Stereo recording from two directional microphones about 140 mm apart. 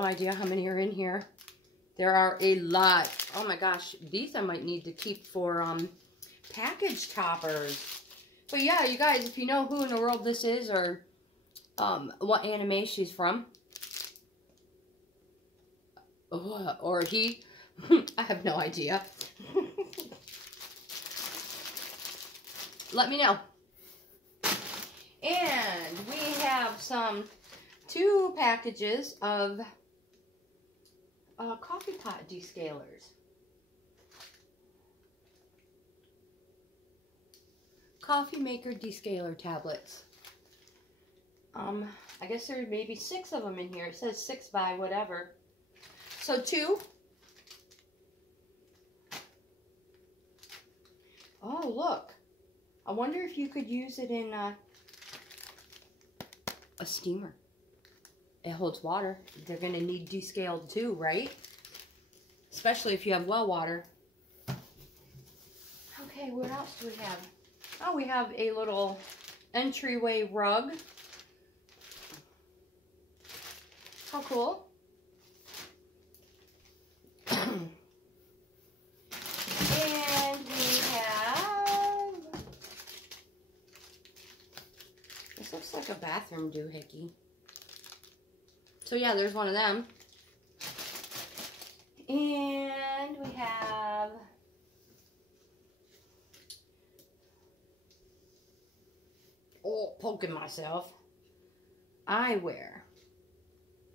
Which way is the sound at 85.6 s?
25° left (ahead or behind).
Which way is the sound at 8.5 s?
20° left (ahead or behind).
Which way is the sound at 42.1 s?
15° left (ahead or behind).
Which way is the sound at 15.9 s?
35° left (ahead or behind).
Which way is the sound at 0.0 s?
35° left (ahead or behind).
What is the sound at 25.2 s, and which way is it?
Speech, 5° right (ahead or behind).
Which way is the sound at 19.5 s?
20° left (ahead or behind).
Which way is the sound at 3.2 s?
20° left (ahead or behind).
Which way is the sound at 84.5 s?
10° left (ahead or behind).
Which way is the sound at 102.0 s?
20° left (ahead or behind).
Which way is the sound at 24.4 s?
10° right (ahead or behind).